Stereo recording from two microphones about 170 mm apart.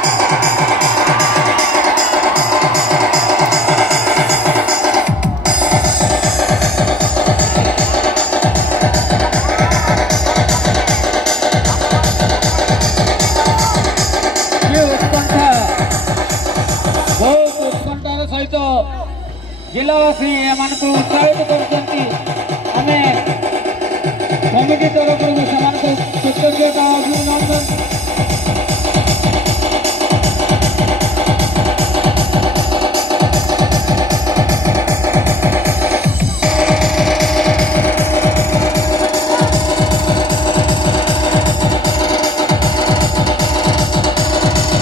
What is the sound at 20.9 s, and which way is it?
Music, 35° right (ahead or behind).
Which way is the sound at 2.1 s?
5° right (ahead or behind).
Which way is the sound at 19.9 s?
35° right (ahead or behind).